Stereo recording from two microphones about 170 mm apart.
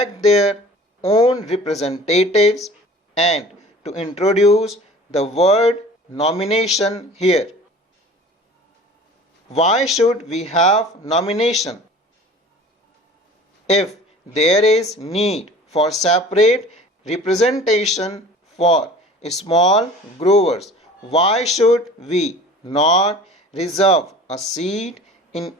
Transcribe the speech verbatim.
their own representatives and to introduce the word nomination here. Why should we have nomination? If there is need for separate representation for small growers, why should we not reserve a seat in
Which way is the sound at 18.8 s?
40° left (ahead or behind).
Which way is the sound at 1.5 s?
40° left (ahead or behind).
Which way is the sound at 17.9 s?
40° left (ahead or behind).